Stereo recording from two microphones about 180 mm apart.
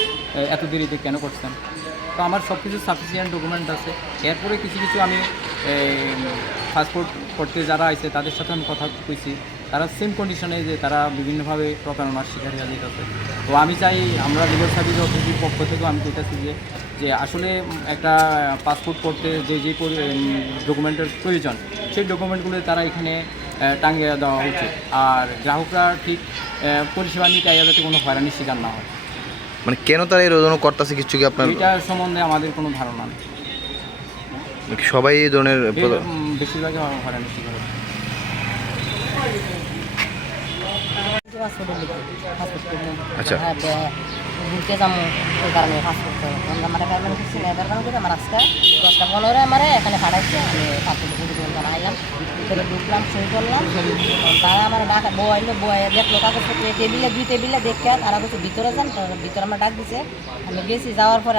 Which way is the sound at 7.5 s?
25° left (ahead or behind).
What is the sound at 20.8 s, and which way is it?
Speech, 25° left (ahead or behind).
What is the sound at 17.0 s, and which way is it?
Speech, 30° left (ahead or behind).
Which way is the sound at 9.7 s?
25° left (ahead or behind).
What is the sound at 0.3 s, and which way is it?
Speech, 30° left (ahead or behind).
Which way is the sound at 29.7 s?
10° left (ahead or behind).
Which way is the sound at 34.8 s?
15° left (ahead or behind).